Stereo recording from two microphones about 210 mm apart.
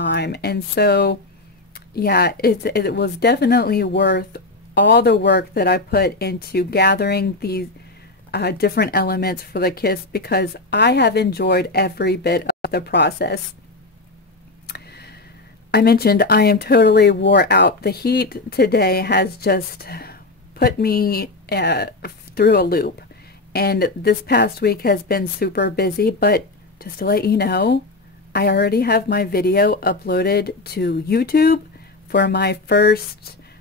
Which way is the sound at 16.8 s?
50° left (ahead or behind).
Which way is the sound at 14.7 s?
50° left (ahead or behind).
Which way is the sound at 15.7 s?
50° left (ahead or behind).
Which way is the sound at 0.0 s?
55° left (ahead or behind).